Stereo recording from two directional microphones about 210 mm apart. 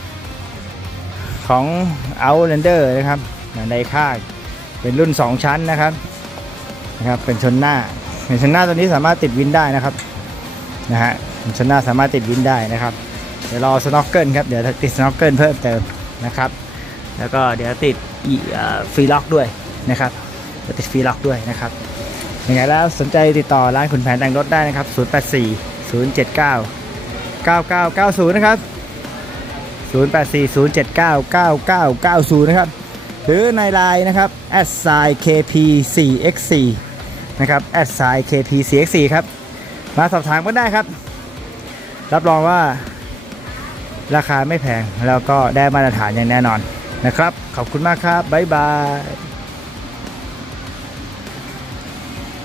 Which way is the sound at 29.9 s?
5° right (ahead or behind).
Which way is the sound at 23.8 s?
Centre (ahead or behind).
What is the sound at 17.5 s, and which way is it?
Speech, 5° left (ahead or behind).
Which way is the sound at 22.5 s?
20° left (ahead or behind).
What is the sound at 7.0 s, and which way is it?
Speech, 10° right (ahead or behind).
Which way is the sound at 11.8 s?
5° right (ahead or behind).